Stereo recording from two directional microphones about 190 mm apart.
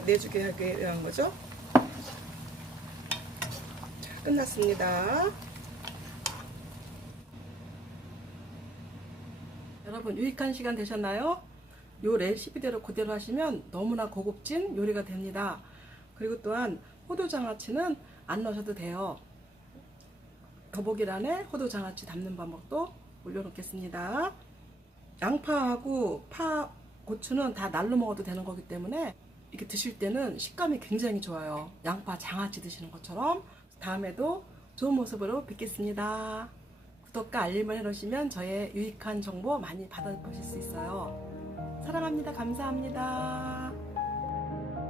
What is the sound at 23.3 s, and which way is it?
Speech, 10° right (ahead or behind).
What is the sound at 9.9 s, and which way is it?
Speech, 10° right (ahead or behind).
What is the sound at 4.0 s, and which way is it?
A woman's voice, 50° right (ahead or behind).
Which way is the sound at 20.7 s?
10° right (ahead or behind).